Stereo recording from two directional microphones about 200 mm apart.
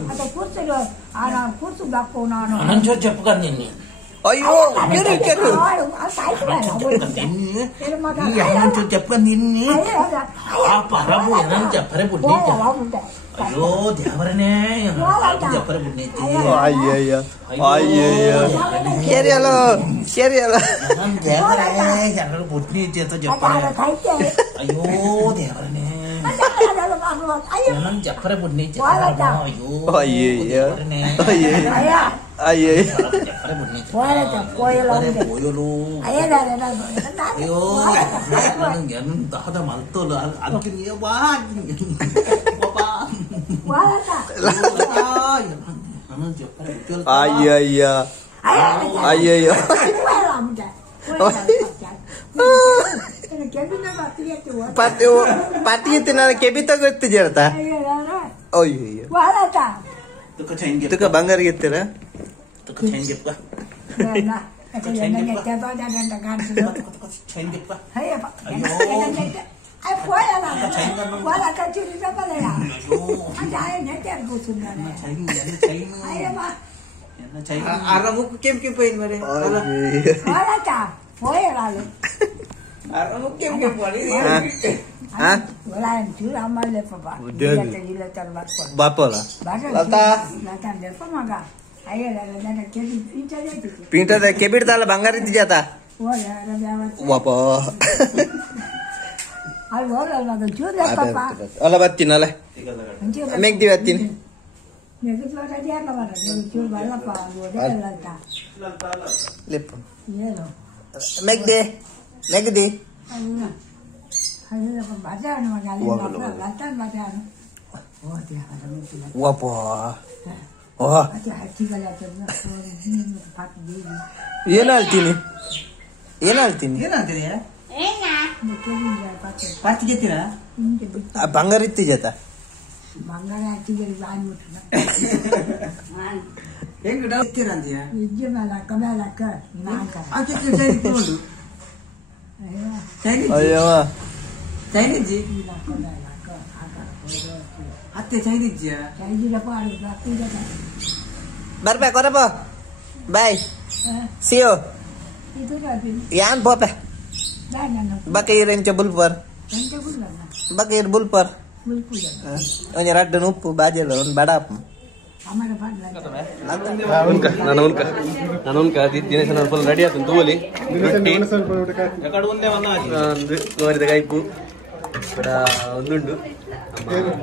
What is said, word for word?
आता కూర్చోలో ఆన కూర్చు దాక్కున్నాను అంచో చెప్పు కదా నిన్ని అయ్యో కేరు కేరు ఆ సైజ్ నిన్ని ఈ అంచో చెప్పు నిన్ని ఆ పరబు ఎనం చెప్పరే బుడ్డి అయ్యో దేవరనే చెప్పరే బుడ్డి అయ్యయ్య అయ్యయ్య కేరియలో కేరియలో దేవరే జనరల్ బుడ్డి చేత చెప్పరే అయ్యో దేవరనే ఎనం చెప్పరే బుడ్డి చేత అయ్యో అయ్యయ్య అయ్యయ్య అయ్యే చెప్పరే బుడ్డి పోయల పోయల పోయలు అయ్యదా అయ్యో నేను ఎంత హద మల్తోలు అగ్ని వా బాబా వాలతా నేను చెప్పరే అయ్యయ్య అయ్యయ్య pati pati tenan kebita gotti jarta oh iya walata tu ka change tu ka bangar gittera tu ka change pa na ka change pa ta ta ta kan change pa hey pa ayo ai poya la walata churi ta pala ya ayo ajay ne ter go sunna na change change ay ba na change aramu kem kem pain mare walata poya la aramu kem kem pali ha wala anjur amal le papa dia tadi la tarbat bapa lah lata lata le pamaga ayo la la na ke pinta de pinta de kebir dala bangar idi jata wala ra jawa bapa ay wala la da jur le papa ala batin ala meg di batin meg di la dia la wala jur wala pa wala lata lep yelo meg de meg di Ayo apa baca nama kali apa lantan baca oh dia ada mesti apa oh ada hati kali ada empat dia ये नालती नहीं ये नालती नहीं ये नालती नहीं यार ये ना मुझे भी यार पाते पाते कितने ना अब बंगार इतने जाता बंगार आती है जान मुझे ना एक डॉ कितने ना दिया ये माला कमाला कर ना कर अच्छा क्या चाहिए तुम Chinese oh iya mah Chinese ji hati Chinese ya Chinese apa ada berapa juga berapa kau apa bye see you itu tadi yang apa bakir yang cebul per bakir bul per oh nyerat dan upu baja loh badap उनका नाना उनका नाना उनका दी तीन साल full ready आते तू बोली रोटी ఎక్కడ ఉందే వన్నా అది మరి దగ్గైపు ఇక్కడ ఉండుండు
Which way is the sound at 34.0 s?
20° right (ahead or behind).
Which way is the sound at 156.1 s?
15° right (ahead or behind).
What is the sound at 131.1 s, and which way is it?
A woman's voice, 15° right (ahead or behind).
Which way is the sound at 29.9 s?
Centre (ahead or behind).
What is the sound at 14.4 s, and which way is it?
Speech, 10° right (ahead or behind).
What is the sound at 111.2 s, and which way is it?
A woman's voice, 10° right (ahead or behind).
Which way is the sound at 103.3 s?
15° right (ahead or behind).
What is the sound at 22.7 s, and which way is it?
Speech, 15° right (ahead or behind).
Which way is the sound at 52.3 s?
10° left (ahead or behind).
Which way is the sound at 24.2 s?
Centre (ahead or behind).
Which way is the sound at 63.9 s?
5° right (ahead or behind).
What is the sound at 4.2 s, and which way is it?
Speech, 10° right (ahead or behind).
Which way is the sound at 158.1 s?
15° right (ahead or behind).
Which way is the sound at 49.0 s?
10° left (ahead or behind).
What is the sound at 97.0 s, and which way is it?
Speech, 20° right (ahead or behind).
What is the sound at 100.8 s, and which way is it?
Speech, 20° right (ahead or behind).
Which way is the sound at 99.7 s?
10° right (ahead or behind).